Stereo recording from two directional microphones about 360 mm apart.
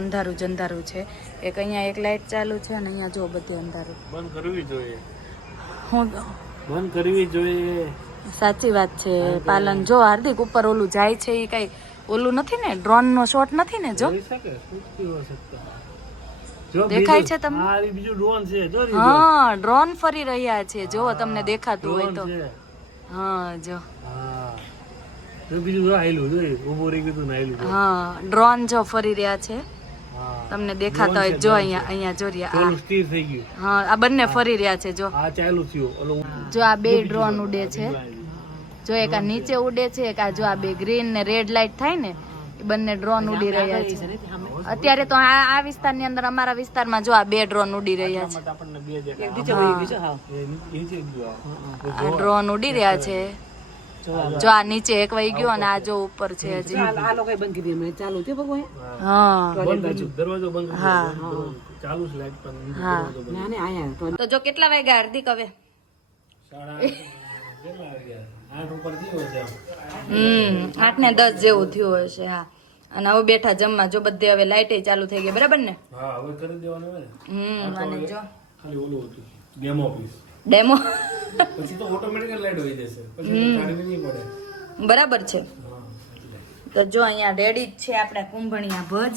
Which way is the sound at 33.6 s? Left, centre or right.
Centre.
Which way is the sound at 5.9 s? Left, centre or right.
Centre.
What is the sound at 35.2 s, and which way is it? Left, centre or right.
A man's voice, right.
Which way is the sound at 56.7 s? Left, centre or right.
Right.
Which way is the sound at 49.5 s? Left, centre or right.
Centre.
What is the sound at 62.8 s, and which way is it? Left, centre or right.
Speech, centre.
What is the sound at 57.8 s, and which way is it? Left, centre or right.
A woman's voice, centre.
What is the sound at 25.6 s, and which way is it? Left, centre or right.
A man's voice, right.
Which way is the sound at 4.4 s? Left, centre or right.
Centre.